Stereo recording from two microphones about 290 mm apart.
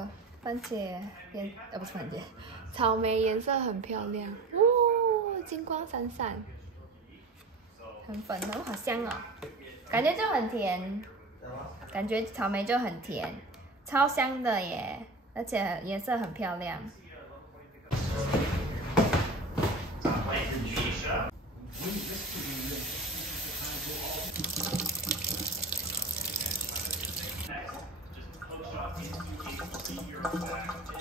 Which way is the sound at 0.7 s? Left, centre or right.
Centre.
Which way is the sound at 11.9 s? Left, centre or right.
Centre.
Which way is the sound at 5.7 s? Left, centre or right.
Right.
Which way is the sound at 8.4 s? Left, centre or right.
Centre.